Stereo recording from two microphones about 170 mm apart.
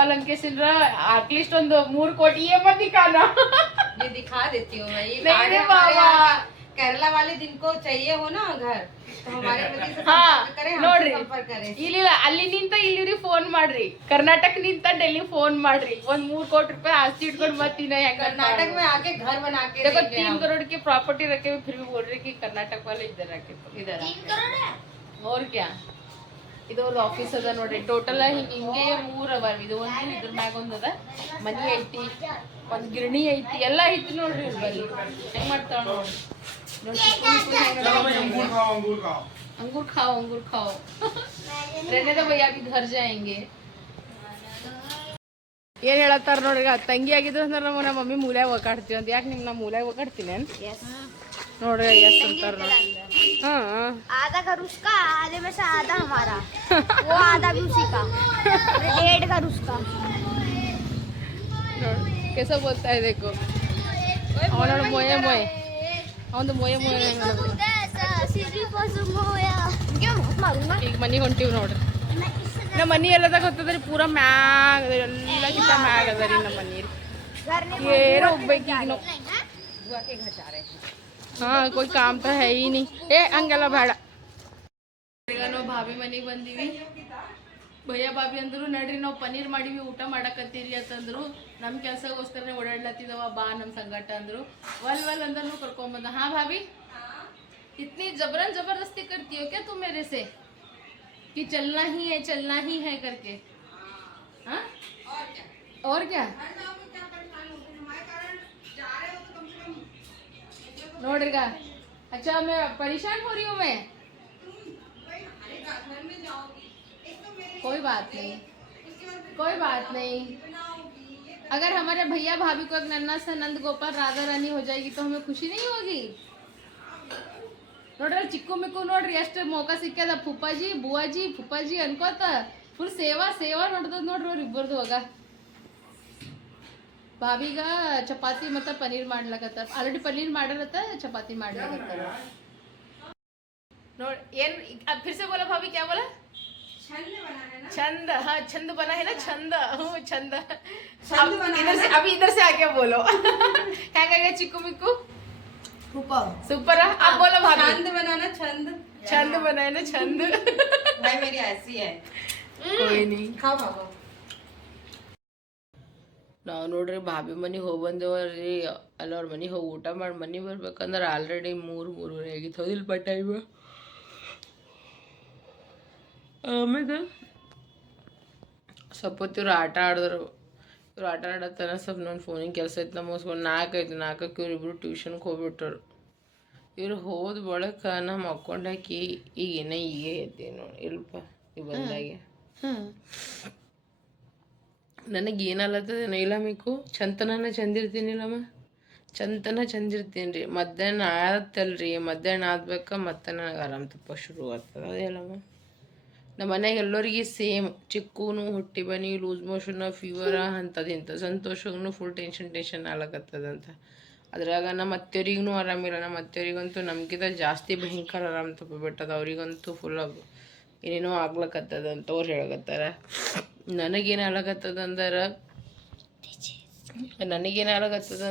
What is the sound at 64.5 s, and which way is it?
Speech, 10° right (ahead or behind).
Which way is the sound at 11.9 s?
5° right (ahead or behind).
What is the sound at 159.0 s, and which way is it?
A woman's voice, 15° right (ahead or behind).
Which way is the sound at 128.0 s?
20° right (ahead or behind).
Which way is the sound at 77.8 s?
10° right (ahead or behind).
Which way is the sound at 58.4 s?
15° right (ahead or behind).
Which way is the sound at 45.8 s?
15° right (ahead or behind).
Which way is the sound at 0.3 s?
15° right (ahead or behind).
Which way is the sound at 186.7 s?
Centre (ahead or behind).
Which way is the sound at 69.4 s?
5° left (ahead or behind).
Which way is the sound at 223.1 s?
10° left (ahead or behind).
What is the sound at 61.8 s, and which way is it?
Speech, 10° right (ahead or behind).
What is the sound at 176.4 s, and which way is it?
Speech, 5° left (ahead or behind).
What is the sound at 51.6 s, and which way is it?
Speech, 15° right (ahead or behind).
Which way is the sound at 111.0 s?
20° right (ahead or behind).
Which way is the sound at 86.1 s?
10° right (ahead or behind).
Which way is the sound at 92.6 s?
20° right (ahead or behind).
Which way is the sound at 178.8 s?
5° right (ahead or behind).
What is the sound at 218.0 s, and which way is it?
Speech, centre (ahead or behind).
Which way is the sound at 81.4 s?
15° right (ahead or behind).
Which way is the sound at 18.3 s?
15° left (ahead or behind).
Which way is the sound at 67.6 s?
Centre (ahead or behind).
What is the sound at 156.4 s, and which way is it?
A woman's voice, 15° right (ahead or behind).